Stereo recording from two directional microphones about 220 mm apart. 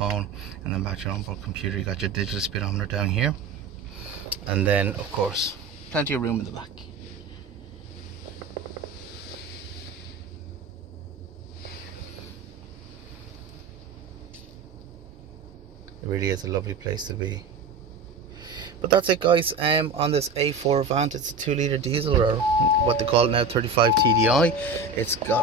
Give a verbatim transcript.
phone, and then back to your onboard computer. You got your digital speedometer down here, and then of course plenty of room in the back. It really is a lovely place to be. But that's it, guys, um, on this A four Avant. It's a two litre diesel, or what they call it now, thirty-five T D I. It's got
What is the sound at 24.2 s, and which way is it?
Speech, 5° left (ahead or behind).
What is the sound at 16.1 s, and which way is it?
Speech, 15° right (ahead or behind).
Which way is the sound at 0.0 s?
5° right (ahead or behind).